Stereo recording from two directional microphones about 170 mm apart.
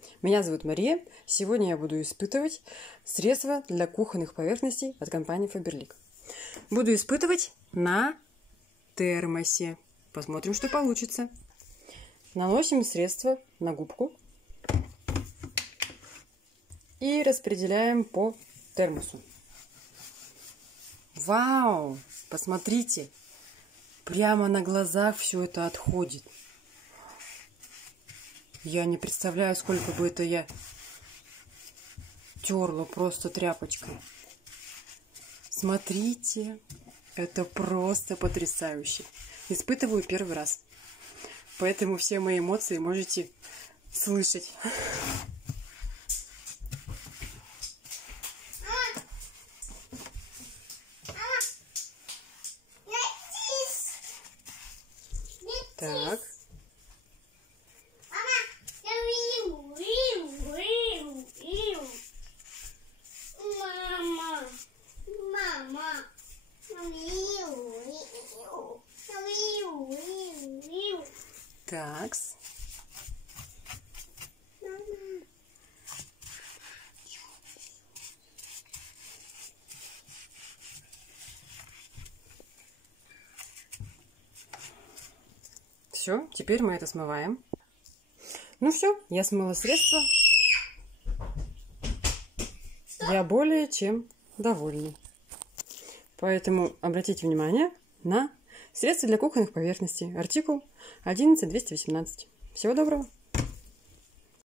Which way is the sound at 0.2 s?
10° right (ahead or behind).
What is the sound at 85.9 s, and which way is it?
Speech, 15° right (ahead or behind).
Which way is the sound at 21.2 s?
25° right (ahead or behind).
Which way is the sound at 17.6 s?
25° right (ahead or behind).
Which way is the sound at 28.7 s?
25° right (ahead or behind).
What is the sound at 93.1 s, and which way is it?
Speech, 15° right (ahead or behind).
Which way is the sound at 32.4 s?
25° right (ahead or behind).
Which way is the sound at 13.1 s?
30° right (ahead or behind).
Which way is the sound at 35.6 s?
25° right (ahead or behind).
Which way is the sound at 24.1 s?
20° right (ahead or behind).